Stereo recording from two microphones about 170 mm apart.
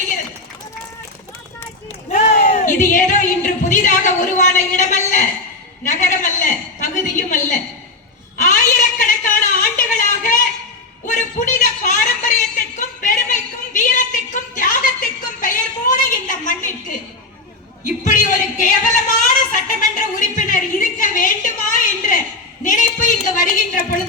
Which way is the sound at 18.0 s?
50° left (ahead or behind).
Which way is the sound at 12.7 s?
50° left (ahead or behind).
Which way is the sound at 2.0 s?
45° left (ahead or behind).